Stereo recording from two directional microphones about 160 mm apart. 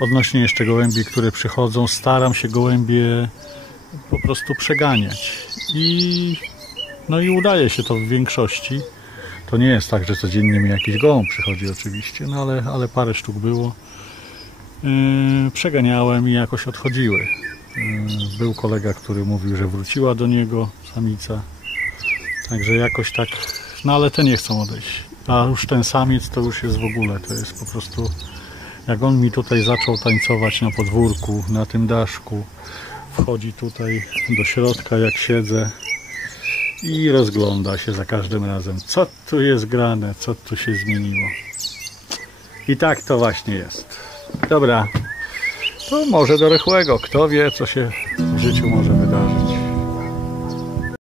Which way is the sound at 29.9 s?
Centre (ahead or behind).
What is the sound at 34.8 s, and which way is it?
Speech, 30° left (ahead or behind).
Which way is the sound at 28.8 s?
30° left (ahead or behind).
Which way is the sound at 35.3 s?
20° left (ahead or behind).